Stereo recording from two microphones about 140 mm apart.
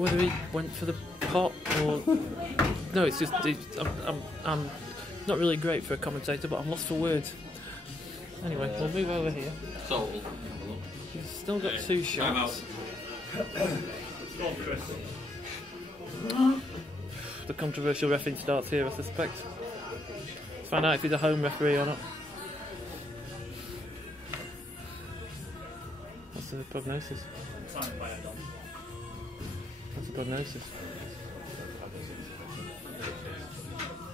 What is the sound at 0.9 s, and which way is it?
Speech, centre (ahead or behind).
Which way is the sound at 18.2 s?
10° right (ahead or behind).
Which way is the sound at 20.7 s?
Centre (ahead or behind).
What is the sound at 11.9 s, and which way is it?
Speech, 35° right (ahead or behind).